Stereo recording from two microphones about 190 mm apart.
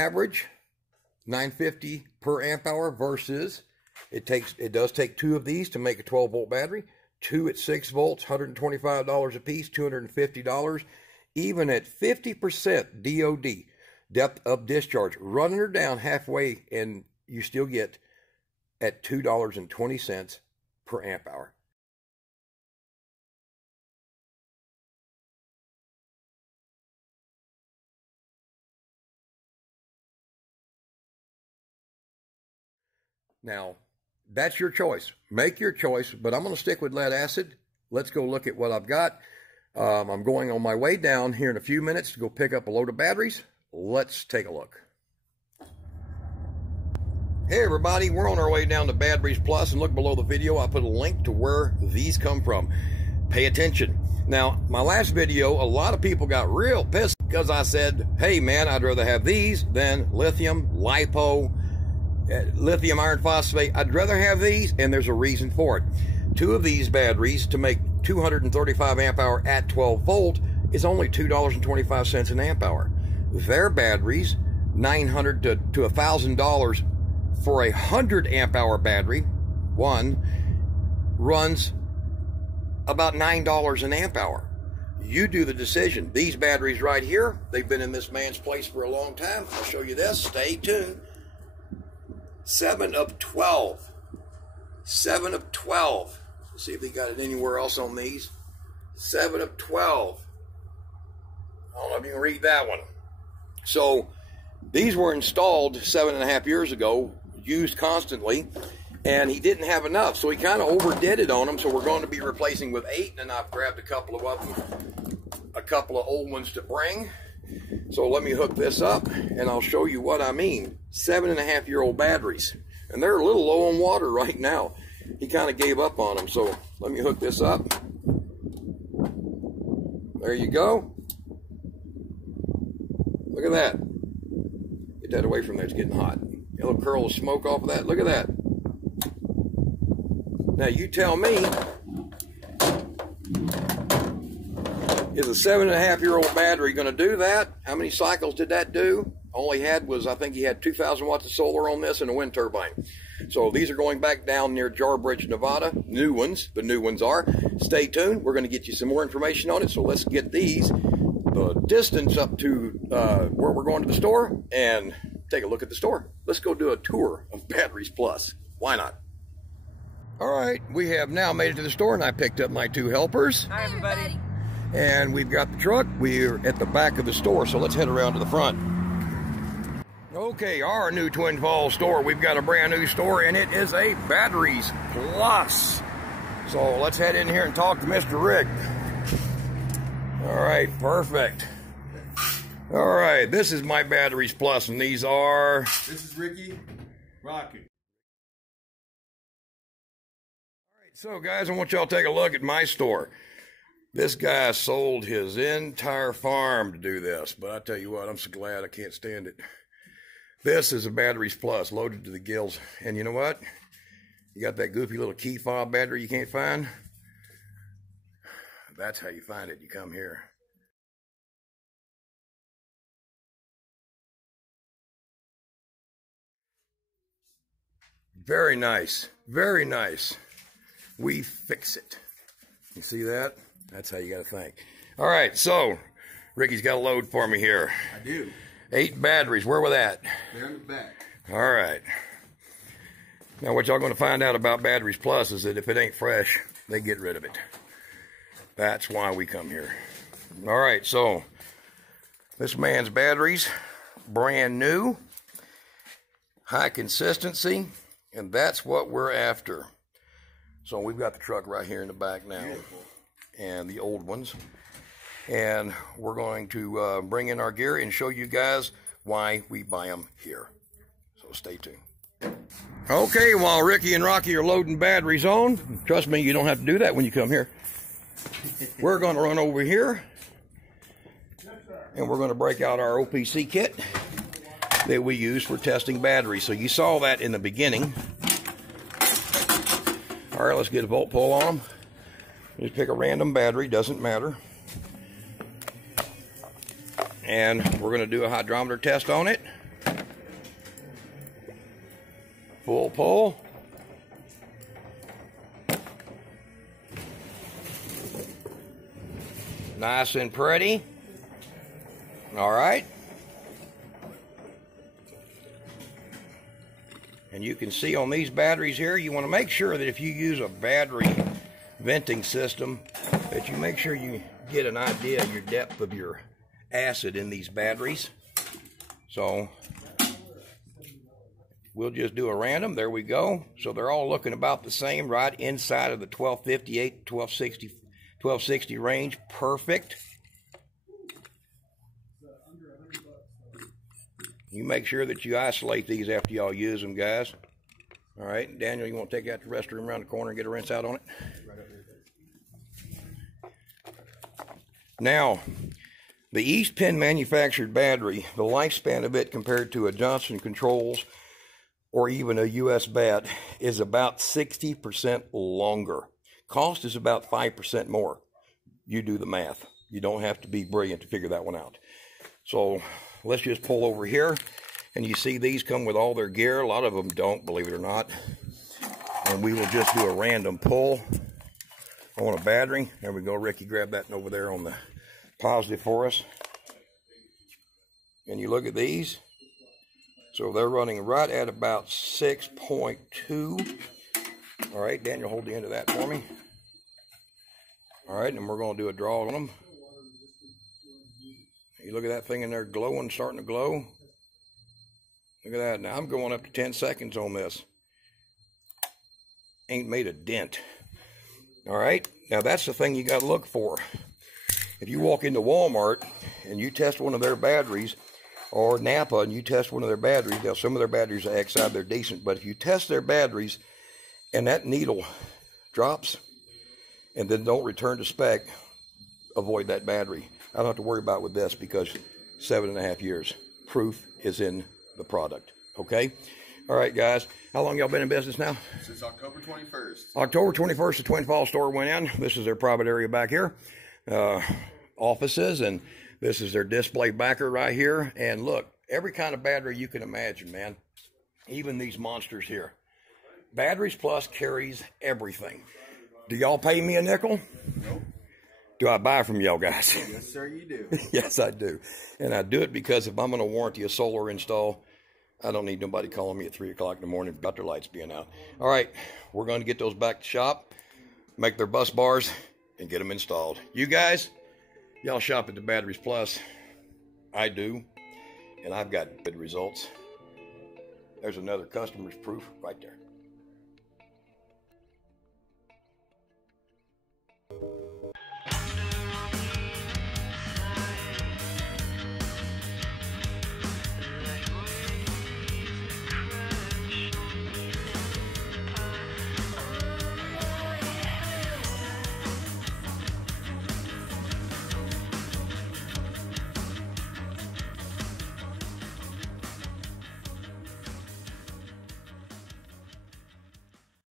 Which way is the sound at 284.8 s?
5° right (ahead or behind).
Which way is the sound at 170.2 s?
Centre (ahead or behind).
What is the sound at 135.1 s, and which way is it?
Speech, 5° right (ahead or behind).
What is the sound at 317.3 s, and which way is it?
Speech, 5° left (ahead or behind).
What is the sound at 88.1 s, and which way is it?
Speech, 45° right (ahead or behind).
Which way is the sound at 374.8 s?
Centre (ahead or behind).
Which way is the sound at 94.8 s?
5° right (ahead or behind).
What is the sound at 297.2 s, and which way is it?
Speech, 5° right (ahead or behind).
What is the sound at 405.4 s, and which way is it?
Speech, centre (ahead or behind).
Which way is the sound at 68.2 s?
15° right (ahead or behind).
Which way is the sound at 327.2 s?
Centre (ahead or behind).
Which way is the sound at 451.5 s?
10° left (ahead or behind).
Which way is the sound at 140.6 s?
10° right (ahead or behind).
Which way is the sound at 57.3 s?
5° right (ahead or behind).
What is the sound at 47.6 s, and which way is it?
Speech, centre (ahead or behind).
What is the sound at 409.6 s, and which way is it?
Speech, centre (ahead or behind).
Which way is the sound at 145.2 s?
15° right (ahead or behind).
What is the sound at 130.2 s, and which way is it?
Speech, 10° right (ahead or behind).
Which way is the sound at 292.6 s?
5° right (ahead or behind).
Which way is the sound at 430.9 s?
20° right (ahead or behind).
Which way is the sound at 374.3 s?
15° right (ahead or behind).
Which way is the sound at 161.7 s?
10° right (ahead or behind).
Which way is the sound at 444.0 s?
10° right (ahead or behind).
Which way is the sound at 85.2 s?
75° right (ahead or behind).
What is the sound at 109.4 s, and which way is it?
Speech, 5° right (ahead or behind).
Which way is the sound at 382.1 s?
15° right (ahead or behind).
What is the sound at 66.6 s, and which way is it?
Speech, 70° right (ahead or behind).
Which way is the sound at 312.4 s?
Centre (ahead or behind).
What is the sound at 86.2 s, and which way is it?
Speech, 10° right (ahead or behind).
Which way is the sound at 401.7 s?
Centre (ahead or behind).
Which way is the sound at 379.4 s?
15° right (ahead or behind).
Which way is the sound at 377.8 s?
20° right (ahead or behind).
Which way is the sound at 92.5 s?
40° right (ahead or behind).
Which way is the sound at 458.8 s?
10° right (ahead or behind).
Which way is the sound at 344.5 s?
5° left (ahead or behind).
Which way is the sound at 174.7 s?
15° right (ahead or behind).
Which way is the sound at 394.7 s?
5° right (ahead or behind).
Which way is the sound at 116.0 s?
10° right (ahead or behind).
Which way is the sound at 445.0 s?
5° left (ahead or behind).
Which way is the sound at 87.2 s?
20° right (ahead or behind).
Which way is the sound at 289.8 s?
10° right (ahead or behind).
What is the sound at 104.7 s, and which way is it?
Speech, 5° right (ahead or behind).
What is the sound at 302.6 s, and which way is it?
Speech, 5° left (ahead or behind).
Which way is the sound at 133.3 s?
5° right (ahead or behind).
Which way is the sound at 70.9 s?
10° right (ahead or behind).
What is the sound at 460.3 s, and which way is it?
Speech, 5° left (ahead or behind).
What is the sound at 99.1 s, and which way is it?
Speech, 10° right (ahead or behind).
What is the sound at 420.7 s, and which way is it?
Speech, 5° right (ahead or behind).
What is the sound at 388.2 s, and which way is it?
Speech, centre (ahead or behind).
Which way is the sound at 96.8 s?
25° right (ahead or behind).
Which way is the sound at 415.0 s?
5° right (ahead or behind).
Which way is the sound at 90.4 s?
40° right (ahead or behind).